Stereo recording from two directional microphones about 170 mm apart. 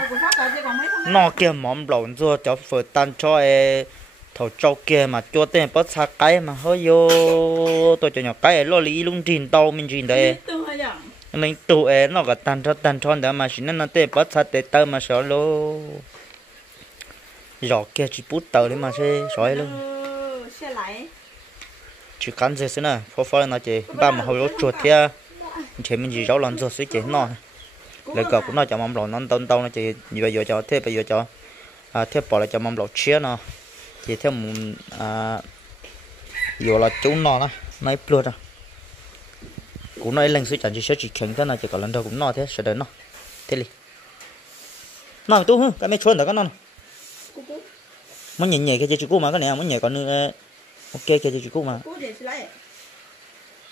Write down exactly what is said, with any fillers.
nó kia mỏm lộn rồi cho phở tan cho e thầu trâu kia mà cho tên bắt xa cái mà hơi vô tôi cho nhỏ cái lo lý luôn trình tàu mình trình đấy nên tụ e nó cả tan cho tan cho đó mà chỉ nên nó tên bắt xa để tao mà sợ lô giỏ kia chỉ bút tàu đấy mà sẽ sỏi luôn chỉ cắn gì xí nè phô phô nó chỉ ba mà hồi lúc chuột kia chỉ mình chỉ rau lon rồi xí chỉ nó lại cọ cũng nó cho mắm lẩu nó tông tông nó chỉ bây giờ cho thế bây giờ cho à thế bỏ lại cho mắm lẩu chia nó chỉ theo một à giờ là chúng nó đó nói luôn à cũng nói lên suy chẳng chỉ sẽ chỉ khéo thế này chỉ có lần đầu cũng nó thế sẽ đến nó thế đi nó tu hư cái mấy chuột đó cái nó muốn nhẹ nhẹ cái chỉ cú mà cái này muốn nhẹ còn nữa ok cái chỉ cú mà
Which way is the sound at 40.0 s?
25° left (ahead or behind).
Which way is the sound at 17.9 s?
10° left (ahead or behind).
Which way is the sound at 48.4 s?
40° left (ahead or behind).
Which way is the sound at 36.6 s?
45° left (ahead or behind).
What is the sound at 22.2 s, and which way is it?
Speech, centre (ahead or behind).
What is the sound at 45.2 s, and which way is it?
A man's voice, 40° left (ahead or behind).